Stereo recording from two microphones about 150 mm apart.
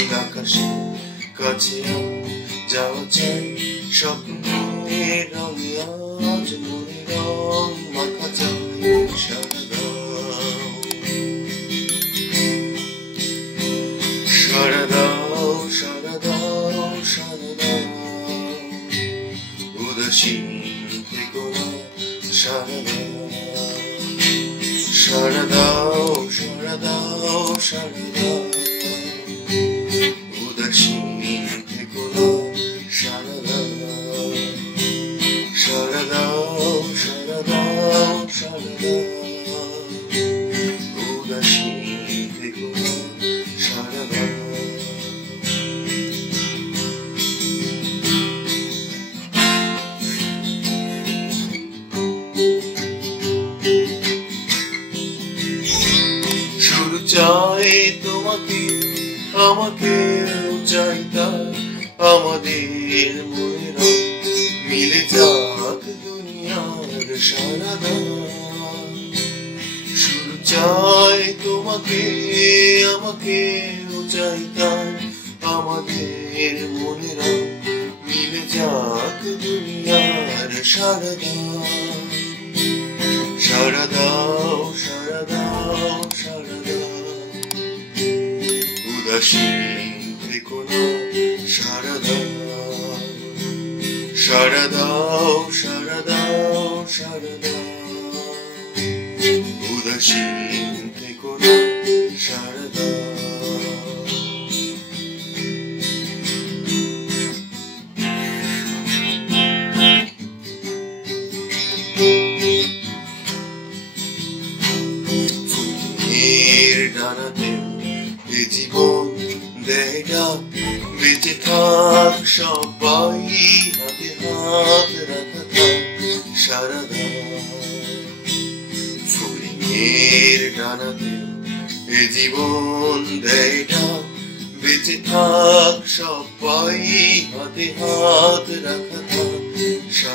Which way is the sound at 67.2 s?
15° right (ahead or behind).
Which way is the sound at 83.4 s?
10° right (ahead or behind).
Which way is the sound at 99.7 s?
10° right (ahead or behind).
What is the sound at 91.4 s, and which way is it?
Music, 15° right (ahead or behind).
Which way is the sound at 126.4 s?
15° right (ahead or behind).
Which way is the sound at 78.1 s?
10° right (ahead or behind).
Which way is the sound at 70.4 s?
15° right (ahead or behind).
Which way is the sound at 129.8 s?
15° right (ahead or behind).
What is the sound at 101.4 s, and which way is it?
Music, 10° left (ahead or behind).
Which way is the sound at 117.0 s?
15° right (ahead or behind).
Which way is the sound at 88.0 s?
10° left (ahead or behind).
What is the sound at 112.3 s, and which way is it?
Music, 10° left (ahead or behind).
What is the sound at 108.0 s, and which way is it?
Music, 5° left (ahead or behind).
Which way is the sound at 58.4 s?
5° left (ahead or behind).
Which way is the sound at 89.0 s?
10° right (ahead or behind).